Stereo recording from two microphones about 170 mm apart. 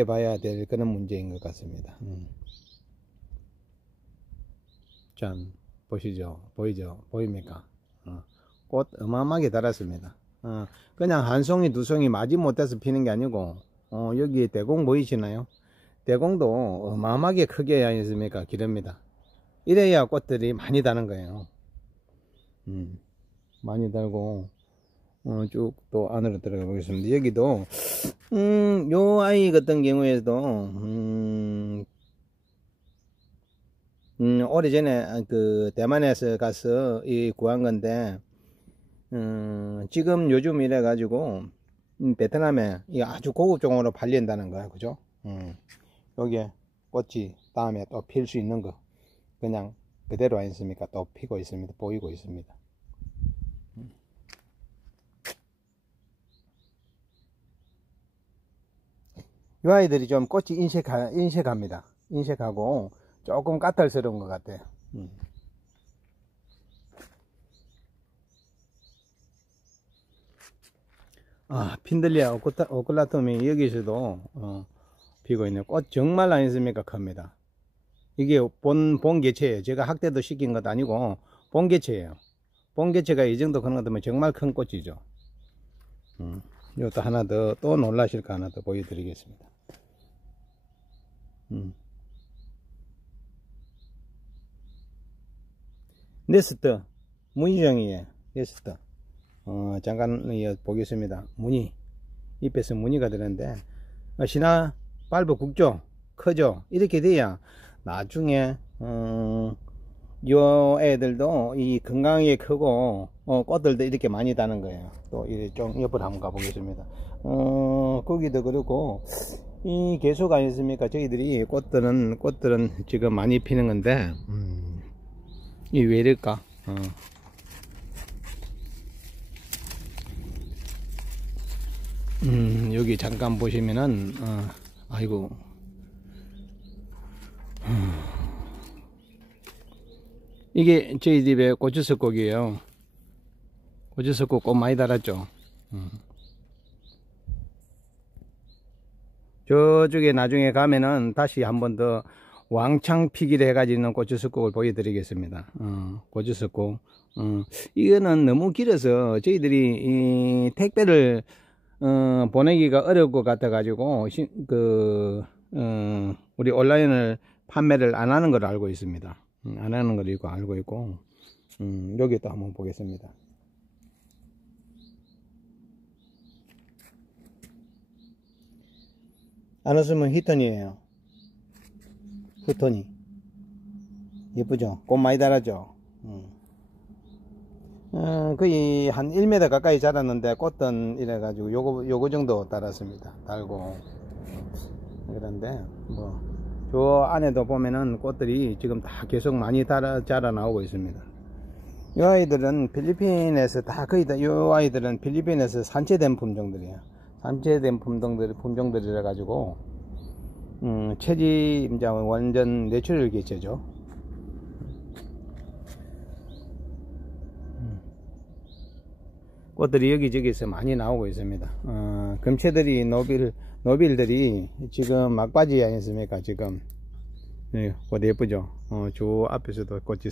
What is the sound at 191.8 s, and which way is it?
Speech, 35° left (ahead or behind).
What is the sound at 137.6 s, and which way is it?
Gasp, 10° right (ahead or behind).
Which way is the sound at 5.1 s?
Centre (ahead or behind).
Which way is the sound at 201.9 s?
20° left (ahead or behind).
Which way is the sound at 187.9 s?
35° left (ahead or behind).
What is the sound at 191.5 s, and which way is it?
Speech, 10° left (ahead or behind).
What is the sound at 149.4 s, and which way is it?
Speech, 10° left (ahead or behind).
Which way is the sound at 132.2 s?
5° right (ahead or behind).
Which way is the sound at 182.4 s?
25° left (ahead or behind).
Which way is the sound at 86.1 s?
Centre (ahead or behind).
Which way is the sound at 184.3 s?
15° left (ahead or behind).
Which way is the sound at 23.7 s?
20° right (ahead or behind).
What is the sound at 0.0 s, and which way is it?
A man's voice, 10° right (ahead or behind).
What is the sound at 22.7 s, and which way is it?
Speech, 5° right (ahead or behind).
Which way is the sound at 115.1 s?
15° left (ahead or behind).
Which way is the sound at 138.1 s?
10° right (ahead or behind).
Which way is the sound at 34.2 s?
Centre (ahead or behind).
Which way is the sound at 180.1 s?
40° left (ahead or behind).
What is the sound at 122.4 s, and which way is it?
Speech, centre (ahead or behind).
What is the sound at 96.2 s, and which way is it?
Speech, 15° left (ahead or behind).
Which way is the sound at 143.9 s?
5° right (ahead or behind).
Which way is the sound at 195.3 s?
10° left (ahead or behind).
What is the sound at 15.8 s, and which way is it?
A man's voice, 15° right (ahead or behind).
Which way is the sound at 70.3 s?
Centre (ahead or behind).